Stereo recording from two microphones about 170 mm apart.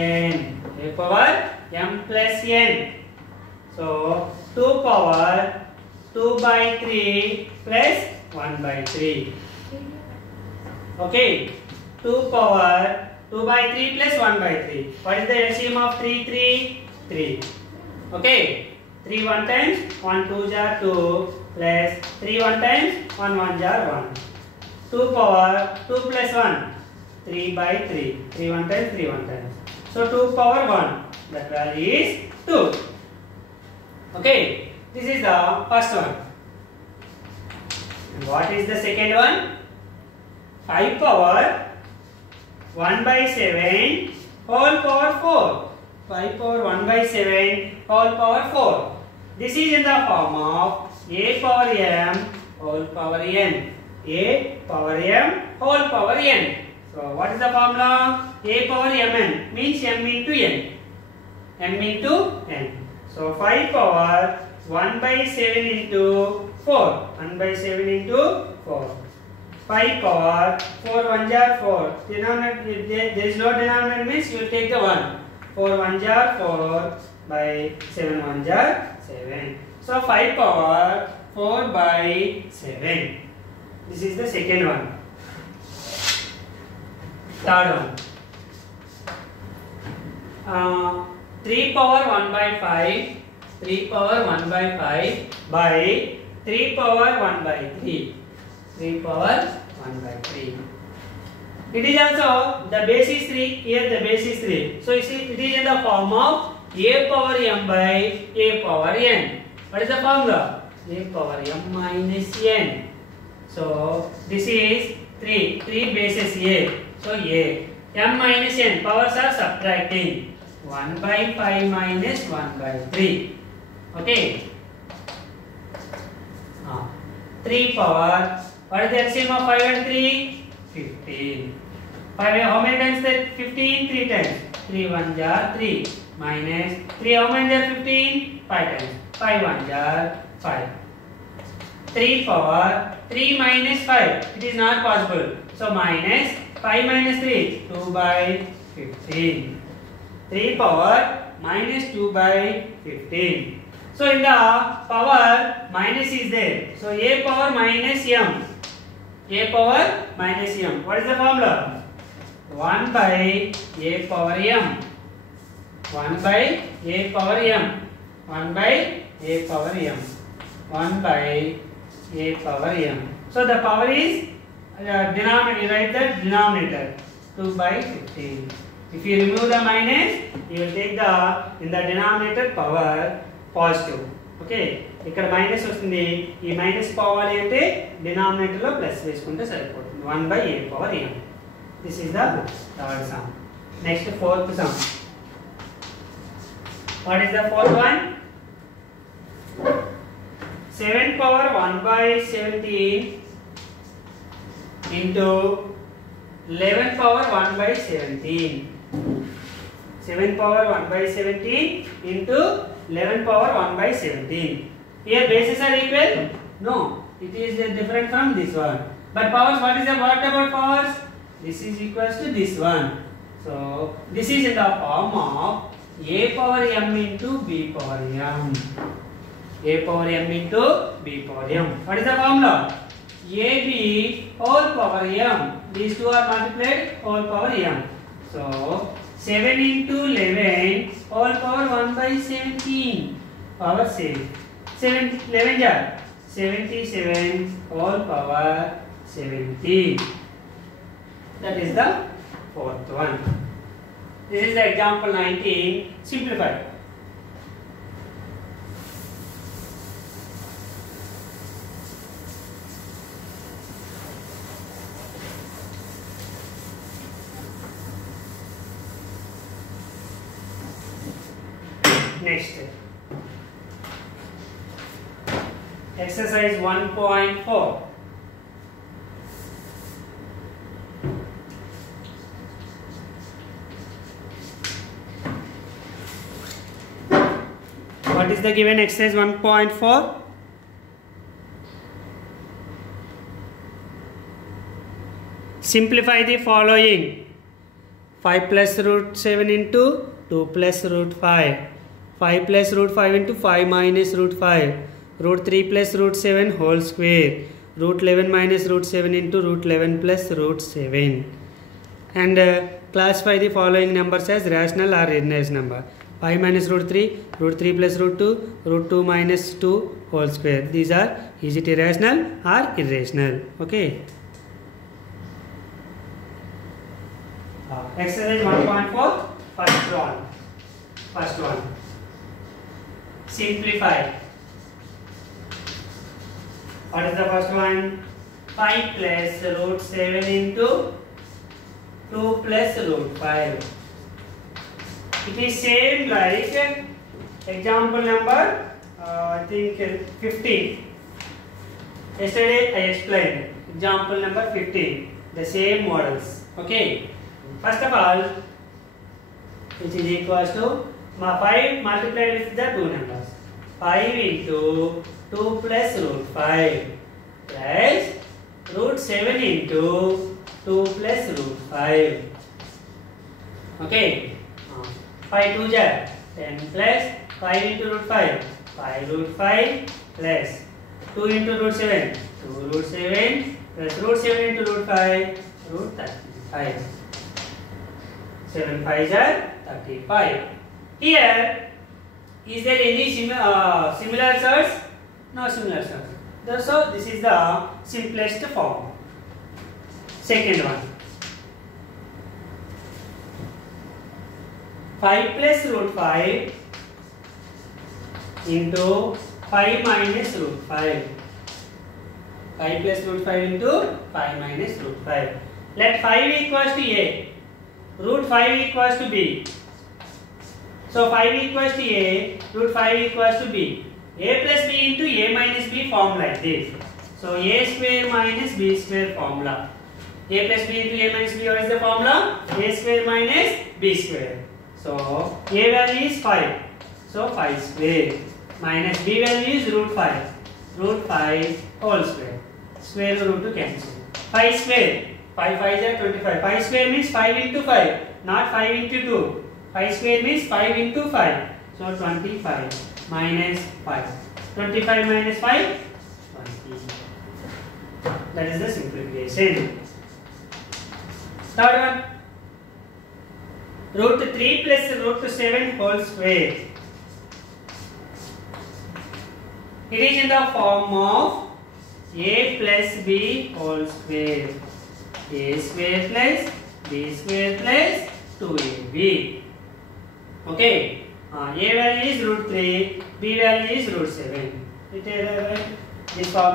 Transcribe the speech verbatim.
n, a power m plus n. So two power two by three plus one by three. Okay, two power two by three plus one by three. What is the L C M of three, three? three. Okay, three one times one two jar two plus three one times one one jar one. two power two plus one, three by three. three one times, three one times. So two power one, that value is two. Okay, this is the first one. And what is the second one? five power one by seven whole power four. five power one by seven whole power four. This is in the form of a power m whole power n. A power m whole power n. So what is the formula? A power mn means m into n. M into n. So five power one by seven into four. one by seven into four. five power four one jar four. Denominator, there is no denominator means you will take the one. four one jar four by seven one jar seven. So five power four by seven. This is the second one. Third one. Uh, three power one by five. three power one by five by three power one by three. three power one by three. It is also the base is three. Here the base is three. So you see it is in the form of a power m by a power n. What is the formula? A power m minus n. So this is three. three bases a. So a. M minus n. Powers are subtracting. one by five minus one by three. Okay. Ah. three power. What is the L C M of five and three? fifteen. five, how many times that? fifteen? three times. three one jar three. Minus three, how many jar? fifteen? five times. five one jar five. three power three minus five. It is not possible. So minus five minus three. two by fifteen. three power minus two by fifteen. So in the power minus is there. So a power minus m. A power minus m. What is the formula? one by a power m. one by a power m. one by a power m. one by a power m. So the power is uh, denominator. Write the denominator. two by fifteen. If you remove the minus, you will take the in the denominator power positive. Okay. ఇక్కడ minus వస్తుంది. ఈ minus పోవాలి అంటే denominator లో plus వేసుకుంటే సరిపోతుంది. one by a power m. This is the third sum. Next fourth sum. What is the fourth one? seven power one by seventeen into eleven power one by seventeen. seven power one by seventeen into eleven power one by seventeen. Here bases are equal? No, it is different from this one. But powers, what is the what about powers? This is equals to this one. So this is in the form of a power m into b power m. A power m into b power m. What is the formula? ab whole power m. These two are multiplied whole power m. So seven into eleven whole power one by seventeen. Power same. seven, eleven jar. seventy-seven whole power seventeen. That is the fourth one. This is the example nineteen, simplified. Next, exercise one point four. What is the given exercise one point four? Simplify the following. five plus root seven into two plus root five. five plus root five into five minus root five. Root three plus root seven whole square. Root eleven minus root seven into root eleven plus root seven. And uh, classify the following numbers as rational or irrational number. five minus root three, root three plus root two, root two minus two whole square. These are, is it irrational or irrational? Okay. Uh, exercise one point four, first one. First one. Simplify. What is the first one? five plus root seven into two plus root five. It is same like example number uh, I think fifteen. Yesterday I explained example number fifteen. The same models. Okay. First of all, which is equals to five multiplied with the two numbers. five into two plus root five plus root seven into two plus root five. Okay. five two jar ten plus five into root five. five root five plus two into root seven. two root seven plus root seven into root five. Root thirty-five. seven fives are thirty-five. Here, is there any sim uh, similar source? No similar source. So, this is the simplest form. Second one. five plus root five into five minus root five. five plus root five into five minus root five. Let five equals to A. Root five equals to B. So five equals to A, root five equals to B. A plus B into A minus B form like this. So A square minus B square formula. A plus B into A minus B, what is the formula? A square minus B square. So A value is five. So five square. Minus B value is root five. Root five whole square. Square root to cancel. five square. five fives are twenty-five. five square means five into five. Not five into two. five square means five into five. So twenty-five minus five. twenty-five minus five, twenty. That is the simplification. Third one. Root three plus root seven whole square. It is in the form of A plus B whole square. A square plus B square plus two A B. Okay, uh, A value is root three, B value is root seven. It is uh, this form.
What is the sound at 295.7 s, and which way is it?
Speech, 50° left (ahead or behind).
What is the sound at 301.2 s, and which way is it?
A man's voice, 55° left (ahead or behind).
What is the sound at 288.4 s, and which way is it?
Speech, 45° left (ahead or behind).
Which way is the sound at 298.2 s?
55° left (ahead or behind).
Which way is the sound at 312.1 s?
70° left (ahead or behind).